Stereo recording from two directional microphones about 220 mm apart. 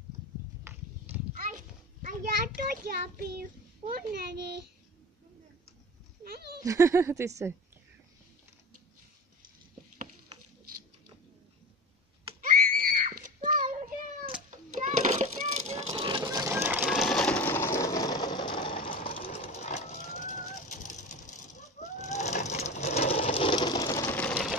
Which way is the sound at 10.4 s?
90° right.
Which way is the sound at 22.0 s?
30° left (ahead or behind).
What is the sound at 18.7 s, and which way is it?
Sewing machine, 40° left (ahead or behind).